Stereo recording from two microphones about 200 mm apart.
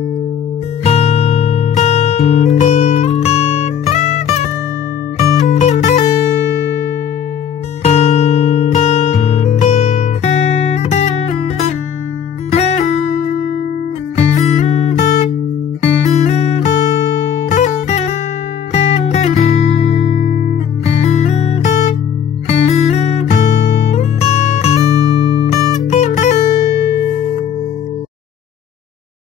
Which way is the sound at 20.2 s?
45° left (ahead or behind).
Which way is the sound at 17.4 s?
35° left (ahead or behind).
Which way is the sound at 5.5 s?
35° left (ahead or behind).